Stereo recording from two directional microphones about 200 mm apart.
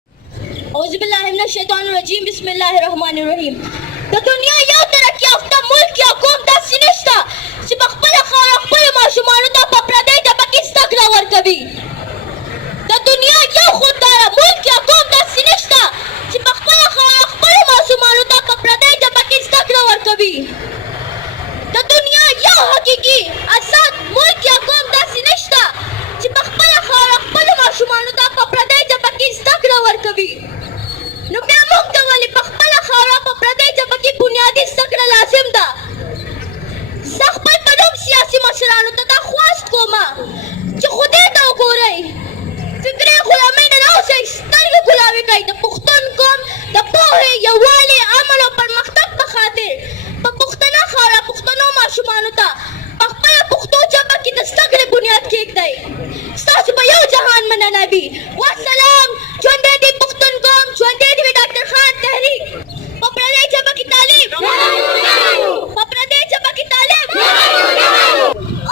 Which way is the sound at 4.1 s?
30° left (ahead or behind).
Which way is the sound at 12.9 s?
30° left (ahead or behind).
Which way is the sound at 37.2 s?
35° left (ahead or behind).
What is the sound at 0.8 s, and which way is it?
A woman's voice, 30° left (ahead or behind).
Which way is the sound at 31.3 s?
35° left (ahead or behind).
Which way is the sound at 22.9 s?
35° left (ahead or behind).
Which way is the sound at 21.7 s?
35° left (ahead or behind).